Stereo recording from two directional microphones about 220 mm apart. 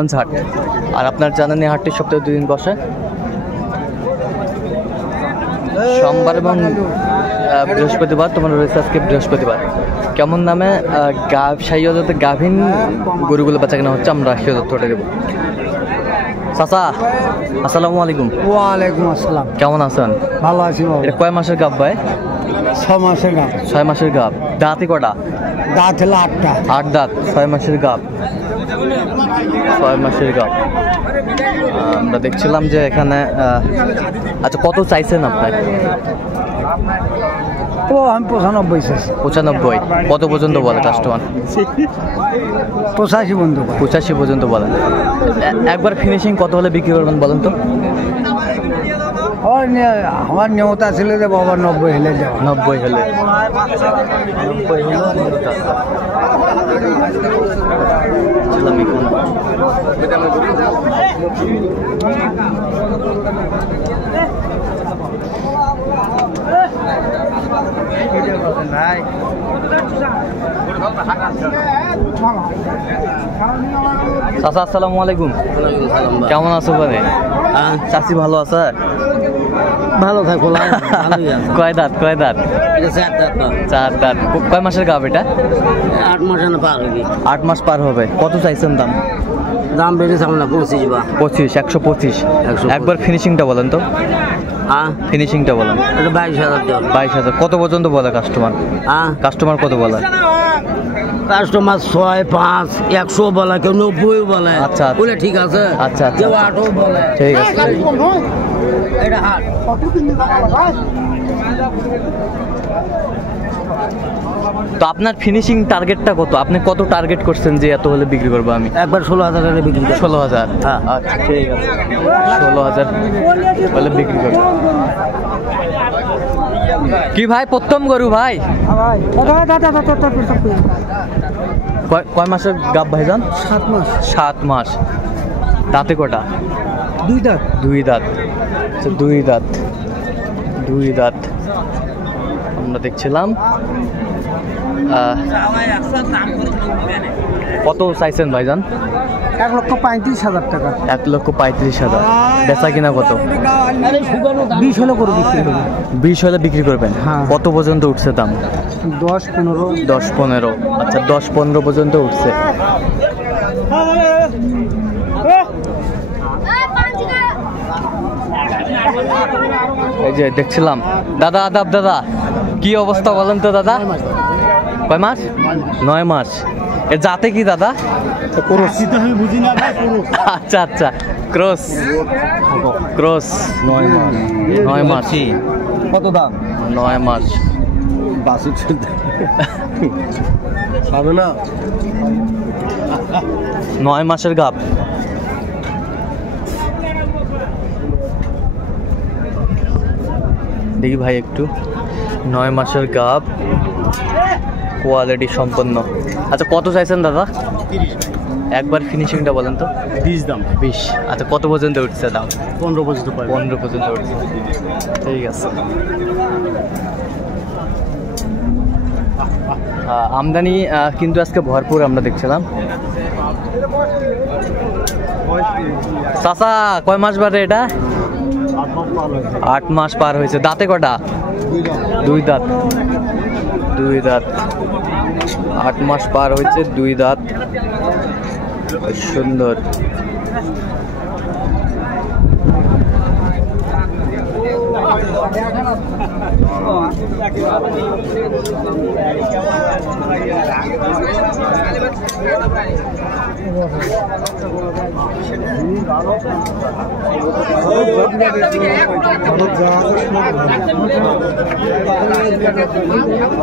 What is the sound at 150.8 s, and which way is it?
Speech, 15° left (ahead or behind).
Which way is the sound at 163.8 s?
35° left (ahead or behind).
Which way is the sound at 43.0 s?
Centre (ahead or behind).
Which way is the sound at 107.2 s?
20° left (ahead or behind).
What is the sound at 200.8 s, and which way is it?
Speech, 5° left (ahead or behind).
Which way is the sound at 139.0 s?
15° left (ahead or behind).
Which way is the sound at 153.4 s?
30° right (ahead or behind).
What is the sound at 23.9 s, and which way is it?
Speech, 5° left (ahead or behind).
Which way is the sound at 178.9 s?
35° right (ahead or behind).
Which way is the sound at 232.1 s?
5° right (ahead or behind).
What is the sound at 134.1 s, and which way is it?
Speech, 5° right (ahead or behind).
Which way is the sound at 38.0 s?
10° right (ahead or behind).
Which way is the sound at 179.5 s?
Centre (ahead or behind).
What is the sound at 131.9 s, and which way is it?
Speech, 15° right (ahead or behind).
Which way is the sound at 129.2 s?
30° left (ahead or behind).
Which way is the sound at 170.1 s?
10° left (ahead or behind).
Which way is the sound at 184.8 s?
25° left (ahead or behind).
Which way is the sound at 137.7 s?
Centre (ahead or behind).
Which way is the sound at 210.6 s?
5° left (ahead or behind).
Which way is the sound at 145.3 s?
45° left (ahead or behind).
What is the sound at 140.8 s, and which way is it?
Speech, 10° left (ahead or behind).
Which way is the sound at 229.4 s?
5° right (ahead or behind).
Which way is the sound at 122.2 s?
Centre (ahead or behind).